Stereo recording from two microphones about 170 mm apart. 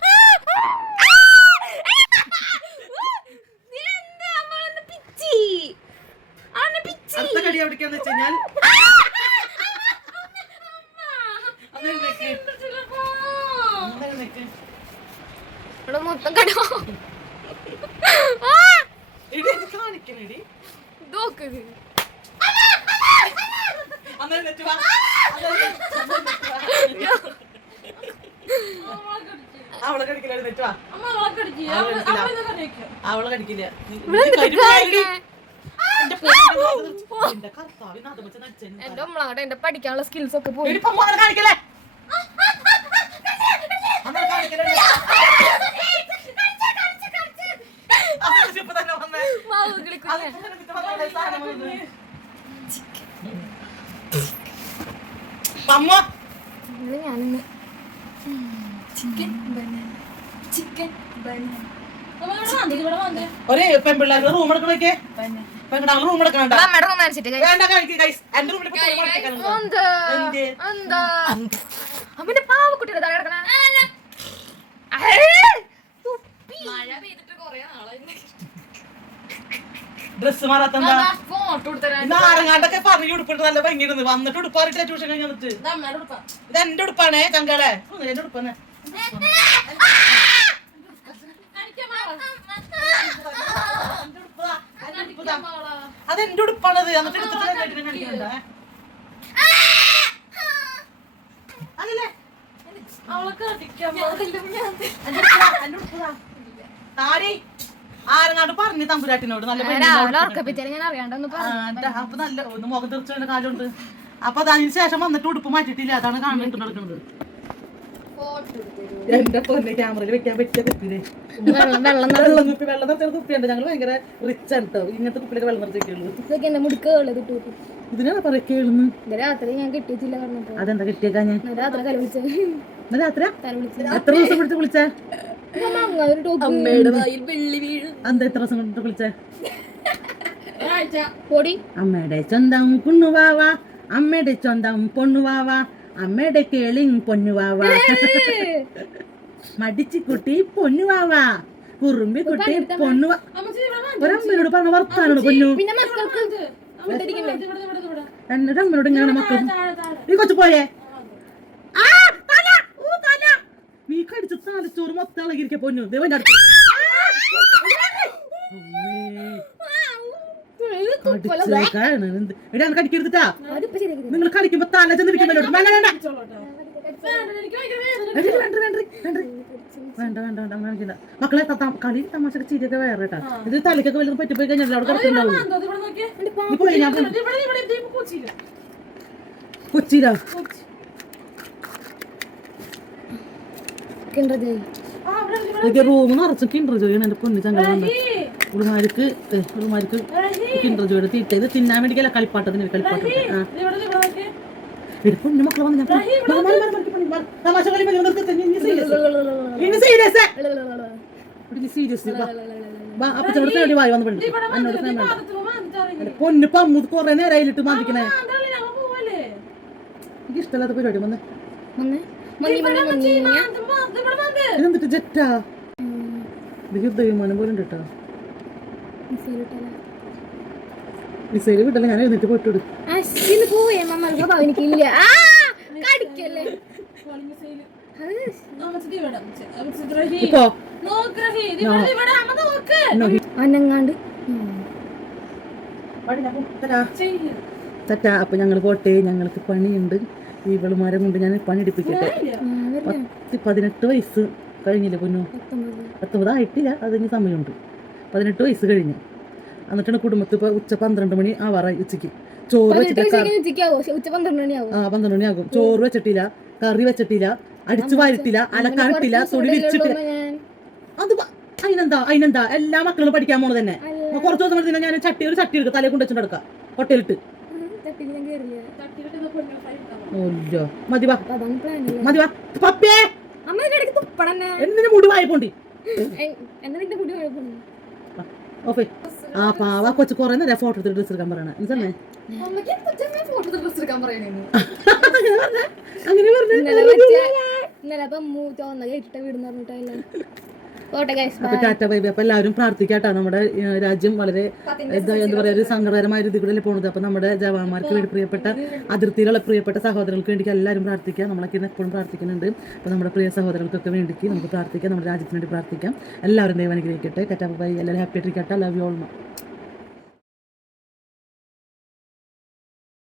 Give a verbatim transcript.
എവിടേക്കാന്ന് വെച്ച് കഴിഞ്ഞാൽ മൊത്തം കടോ കാണിക്കണേടി നോക്ക് അവളെ കടിക്കില്ല അവളെ കടിക്കില്ല എന്റെ ഉമ്മളാട്ടെ എന്റെ പഠിക്കാനുള്ള സ്കിൽസ് ഒക്കെ പോയി ഞാനിന്ന് ചിക്കൻ ബനാന ചിക്കൻ ബനാന ഒരേ പെൺപിള്ളേരുടെ റൂം എടുക്കണോക്കെ റൂം എടുക്കണ്ട അവന്റെ പാവക്കുട്ടിയുടെ തല കിടക്കണ ഡ്രസ് മാറാത്ത നാരങ്ങാണ്ടൊക്കെ പറഞ്ഞു ഉടുപ്പിട്ട് നല്ല ഭംഗിയിടുന്നു വന്നിട്ട് ഉടുപ്പാറിട്ട് ട്യൂഷൻ കഴിഞ്ഞ് വന്നിട്ട് ഇത് എന്റെ ഉടുപ്പാണേ ചങ്കളെ എന്റെ ഉടുപ്പാണ് അതെന്റെ ഉടുപ്പാണത് എന്നിട്ട് എടുത്തിട്ട് ആരങ്ങാണ്ട് പറഞ്ഞു തമ്പുരാട്ടിനോട് നല്ല അപ്പൊ നല്ല ഒന്ന് മുഖം തെറിച്ച കാലുണ്ട് അപ്പൊ അതിന് ശേഷം വന്നിട്ട് ഉടുപ്പ് മാറ്റിട്ടില്ല അതാണ് കാണുന്നത് നടക്കുന്നത് എന്റെ പൊന്നെ ക്യാമറയിൽ വെക്കാൻ പറ്റിയ കുപ്പിയില് വെള്ളം കുപ്പി വെള്ളം നിറച്ച കുപ്പിയുണ്ട് ഞങ്ങൾ ഭയങ്കര റിച്ച് ആണ് കേട്ടോ ഇങ്ങനത്തെ കുപ്പിയിലൊക്കെ വെള്ളം നിറച്ചേക്കുള്ളൂ ഇതിനാണ് പറയാ കേളുന്നു രാത്രി ഞാൻ കിട്ടിയിട്ടില്ല അതെന്താ കിട്ടിയേക്കാ ഞാൻ രാത്രി കല വിളിച്ച രാത്രി എത്ര ദിവസം പിടിച്ച് വിളിച്ചേ എന്താ എത്ര ദിവസം കൊണ്ട് വിളിച്ചേ അമ്മയുടെ സ്വന്തം പൊണ്ണുവാവ അമ്മയുടെ സ്വന്തം പൊണ്ണുവാവ അമ്മയുടെ കേളിങ് പൊന്നുവാവ മടിച്ചിക്കുട്ടി പൊന്നുവാവ കുറുമ്പിക്കുട്ടി പൊന്നുവാ ഒരമ്മയോട് പറഞ്ഞ വർത്താനോട് പൊന്നു എന്നിട്ട് അമ്മയോട് ഇങ്ങനെ മക്കൾ നീ കൊച്ചു പോയേ നീ കടിച്ചു തലച്ചോറ് മൊത്തം ഇളകിയിരിക്കെ പൊന്നു ദേവന്റെ അടുത്ത് നിങ്ങൾ കളിക്കുമ്പോ തല ചെന്നിരിക്കുമ്പോ വേണ്ട വേണ്ട വേണ്ട വേണ്ട മക്കളെ കളി തമാശ ചിരിയൊക്കെ വേറെ കേട്ടാ. ഇത് തലക്കൊക്കെ വലുത് പറ്റിപ്പോയി കഴിഞ്ഞാൽ അവിടെ കിടക്കുന്നുണ്ടാവും. കൊച്ചിയിലാ റൂം നിറച്ച് കിണ്ടർ ജോയിയാണ് എന്റെ പൊന്നു ചങ്ങലുണ്ട്. ഉളുമാർക്ക് ഉളുമാർക്ക് കിണ്ടർ ജോയുടെ തീറ്റ ഇത് തിന്നാൻ വേണ്ടിക്കല്ല കളിപ്പാട്ടത്തിന് കളിപ്പാട്ടം. പൊന്നു മക്കളെ വന്ന് തമാശ കളി സീരിയസ് അപ്പച്ചോട് തേടി വായി വന്ന് പെണ്ണു എന്നോട് പൊന്നു പമ്മു കൊറേ നേരായിലിട്ട് മാന്തിക്കണേ. എനിക്ക് ഇഷ്ടമല്ലാത്ത പരിപാടി വന്ന് എന്നിട്ട് ജെറ്റാ യുദ്ധ വിമാനം പോലും കേട്ടോ. മിസൈല് വിട്ടല്ല ഞാൻ എഴുന്നിട്ട് പോയിട്ടോട് തട്ടാ. അപ്പൊ ഞങ്ങള് പോട്ടെ, ഞങ്ങൾക്ക് പണിയുണ്ട്. ഇവളുമാരെ കൊണ്ട് ഞാൻ പണി എടുപ്പിക്കട്ടെ. പത്ത് പതിനെട്ട് വയസ്സ് കഴിഞ്ഞില്ലേ പൊന്നു? പത്തൊമ്പതായിട്ടില്ല, അതിന് സമയമുണ്ട്. പതിനെട്ട് വയസ്സ് കഴിഞ്ഞു. എന്നിട്ടാണ് കുടുംബത്തിൽ ഇപ്പൊ ഉച്ച പന്ത്രണ്ട് മണി ആവാറായി. ഉച്ചക്ക് ചോറ് വെച്ചിട്ട് ആ പന്ത്രണ്ട് മണി ആകും. ചോറ് വെച്ചിട്ടില്ല, കറി വെച്ചിട്ടില്ല, അടിച്ചു വാരിട്ടില്ല, അലക്കാനിട്ടില്ല, തൊടി വിരിച്ചിട്ടില്ല. അത് അതിനെന്താ അതിനെന്താ എല്ലാ മക്കളും പഠിക്കാൻ പോണത് തന്നെ. കുറച്ച് ദിവസം കൊണ്ട് ഞാൻ ചട്ടി ഒരു ചട്ടി എടുക്കുക, തലയെ കൊണ്ടുവച്ചിട്ട് എടുക്കാം ഹോട്ടലിട്ട്. മതിവാ മതിവാ പപ്പേ എന്തിനു മുടി വായ്പോണ്ടി ഓഫേ. ആ പാവ കൊച്ചു കൊറേ നേരം ഫോട്ടോ എടുത്ത് ഡ്രസ് എടുക്കാൻ പറയണേ. അങ്ങനെ അപ്പൊ എല്ലാവരും പ്രാർത്ഥിക്കാട്ടാ. നമ്മുടെ രാജ്യം വളരെ എന്താ പറയാ ഒരു സങ്കടകരമായ രീതിയിൽ കൂടെ പോകുന്നത്. അപ്പൊ നമ്മുടെ ജവാന്മാർക്ക് വേണ്ടി പ്രിയപ്പെട്ട അതിർത്തിയിലുള്ള പ്രിയപ്പെട്ട സഹോദരങ്ങൾക്ക് വേണ്ടി എല്ലാവരും പ്രാർത്ഥിക്കാം. നമ്മളൊക്കെ എപ്പോഴും പ്രാർത്ഥിക്കുന്നുണ്ട്. അപ്പൊ നമ്മുടെ പ്രിയ സഹോദരങ്ങൾക്കൊക്കെ വേണ്ടിക്ക് നമുക്ക് പ്രാർത്ഥിക്കാം. നമ്മുടെ രാജ്യത്തിന് വേണ്ടി പ്രാർത്ഥിക്കാം. എല്ലാവരും ദൈവം അനുഗ്രഹിക്കട്ടെ. Tata bye. എല്ലാവരും ഹാപ്പി ആയിട്ടിരിക്കട്ടെ. Love you all.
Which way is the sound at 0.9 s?
Centre (ahead or behind).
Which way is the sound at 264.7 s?
15° left (ahead or behind).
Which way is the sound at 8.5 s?
10° right (ahead or behind).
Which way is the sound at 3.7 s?
Centre (ahead or behind).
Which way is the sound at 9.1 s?
35° left (ahead or behind).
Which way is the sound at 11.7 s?
40° left (ahead or behind).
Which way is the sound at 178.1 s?
20° left (ahead or behind).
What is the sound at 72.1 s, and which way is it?
Speech, 5° left (ahead or behind).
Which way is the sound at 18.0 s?
5° left (ahead or behind).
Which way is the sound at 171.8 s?
20° left (ahead or behind).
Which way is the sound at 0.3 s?
35° left (ahead or behind).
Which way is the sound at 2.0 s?
20° right (ahead or behind).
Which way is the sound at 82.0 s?
40° left (ahead or behind).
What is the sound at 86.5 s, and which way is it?
A woman's voice, 60° left (ahead or behind).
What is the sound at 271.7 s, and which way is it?
Speech, 15° left (ahead or behind).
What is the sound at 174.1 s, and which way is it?
A woman's voice, 20° left (ahead or behind).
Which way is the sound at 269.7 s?
15° left (ahead or behind).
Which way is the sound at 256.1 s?
10° left (ahead or behind).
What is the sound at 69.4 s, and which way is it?
A child's voice, 25° left (ahead or behind).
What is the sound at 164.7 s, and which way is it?
Speech, 15° left (ahead or behind).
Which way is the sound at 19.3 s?
40° left (ahead or behind).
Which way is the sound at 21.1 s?
5° left (ahead or behind).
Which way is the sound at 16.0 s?
Centre (ahead or behind).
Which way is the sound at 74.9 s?
Centre (ahead or behind).